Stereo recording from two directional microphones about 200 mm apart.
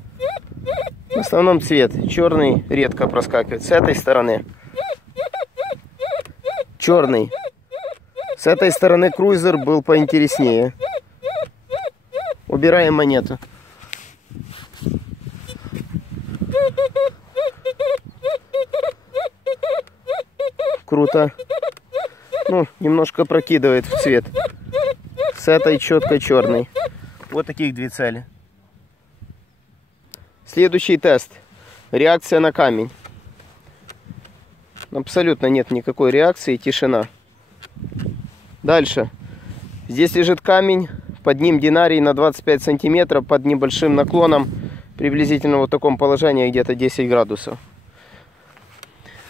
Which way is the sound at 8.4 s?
15° left (ahead or behind).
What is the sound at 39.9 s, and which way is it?
Speech, 5° left (ahead or behind).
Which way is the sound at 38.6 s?
5° right (ahead or behind).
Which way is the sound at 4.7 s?
30° left (ahead or behind).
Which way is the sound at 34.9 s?
5° left (ahead or behind).